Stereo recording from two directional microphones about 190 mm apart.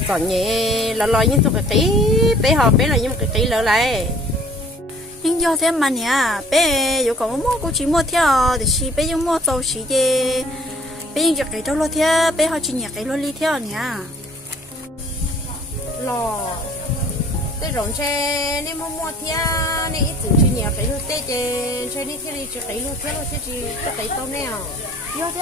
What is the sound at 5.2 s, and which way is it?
A woman's voice, centre (ahead or behind).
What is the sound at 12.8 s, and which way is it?
Speech, centre (ahead or behind).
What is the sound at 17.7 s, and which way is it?
Speech, 15° left (ahead or behind).